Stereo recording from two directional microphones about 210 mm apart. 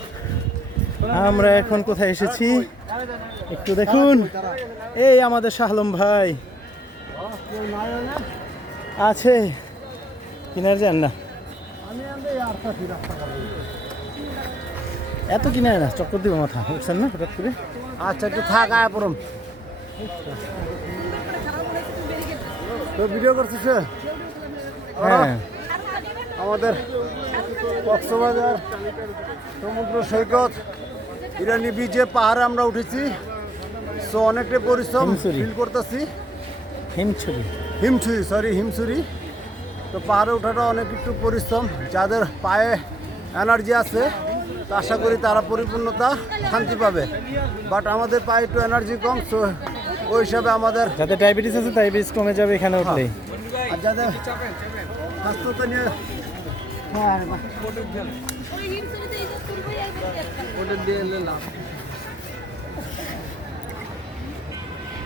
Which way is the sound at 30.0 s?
5° right (ahead or behind).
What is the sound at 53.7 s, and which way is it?
Speech, 25° right (ahead or behind).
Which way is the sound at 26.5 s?
5° right (ahead or behind).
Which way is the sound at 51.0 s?
20° left (ahead or behind).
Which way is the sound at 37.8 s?
Centre (ahead or behind).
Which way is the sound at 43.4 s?
Centre (ahead or behind).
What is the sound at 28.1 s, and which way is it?
Speech, 10° right (ahead or behind).